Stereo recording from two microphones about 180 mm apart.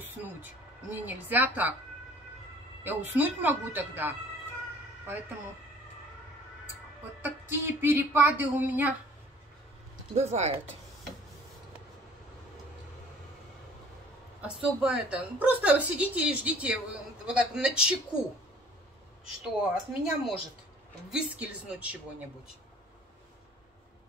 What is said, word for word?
уснуть. Мне нельзя так. Я уснуть могу тогда. Поэтому вот такие перепады у меня бывают. Особо это... Ну, просто сидите и ждите вот так на чеку, что от меня может выскользнуть чего-нибудь.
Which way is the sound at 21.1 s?
5° right (ahead or behind).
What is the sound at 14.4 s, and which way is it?
A woman's voice, 5° right (ahead or behind).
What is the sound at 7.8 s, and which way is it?
Speech, 10° right (ahead or behind).